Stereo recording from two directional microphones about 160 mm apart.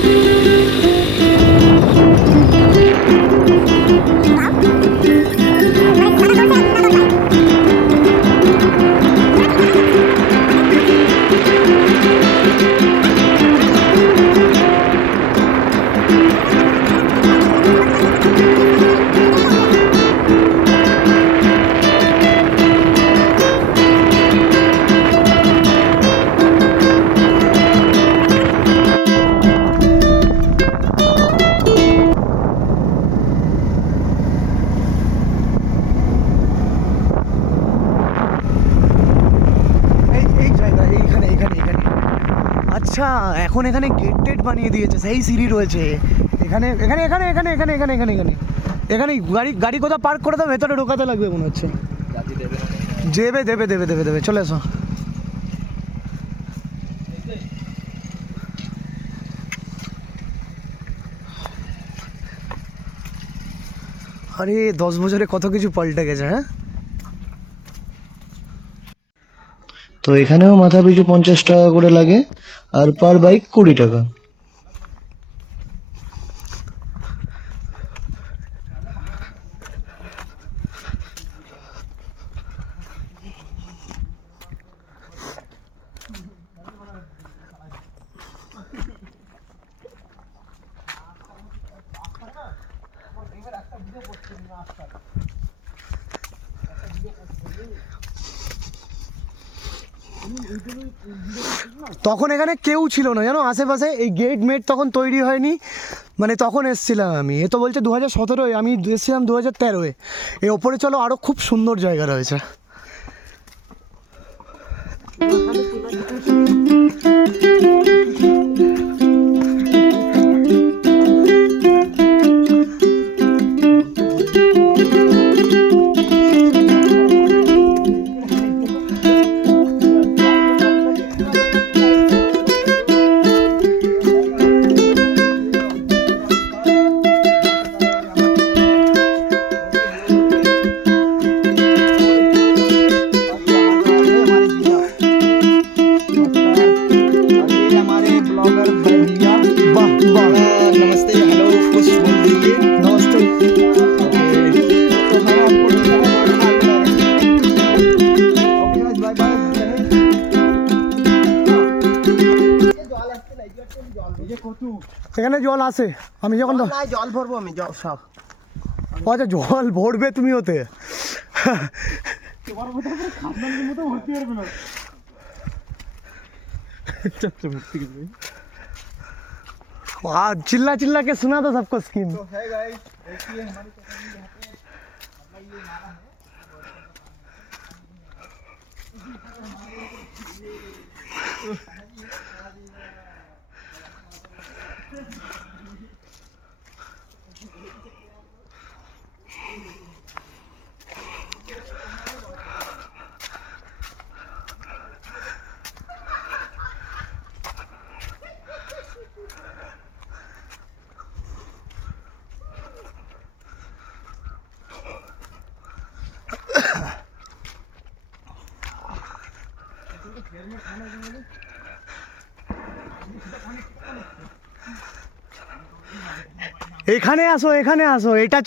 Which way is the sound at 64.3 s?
20° right (ahead or behind).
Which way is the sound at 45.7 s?
Centre (ahead or behind).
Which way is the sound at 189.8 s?
5° left (ahead or behind).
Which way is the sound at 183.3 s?
Centre (ahead or behind).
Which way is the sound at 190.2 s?
20° left (ahead or behind).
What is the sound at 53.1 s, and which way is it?
Speech, 20° right (ahead or behind).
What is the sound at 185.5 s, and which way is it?
Speech, 5° right (ahead or behind).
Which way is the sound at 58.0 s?
75° right (ahead or behind).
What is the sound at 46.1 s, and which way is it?
Speech, 20° right (ahead or behind).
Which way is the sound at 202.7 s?
Centre (ahead or behind).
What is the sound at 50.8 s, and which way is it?
Speech, 50° right (ahead or behind).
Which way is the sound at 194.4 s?
5° left (ahead or behind).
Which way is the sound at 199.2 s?
5° left (ahead or behind).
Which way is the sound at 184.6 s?
5° right (ahead or behind).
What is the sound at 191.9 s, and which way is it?
Speech, 15° left (ahead or behind).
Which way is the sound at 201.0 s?
5° right (ahead or behind).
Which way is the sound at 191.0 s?
Centre (ahead or behind).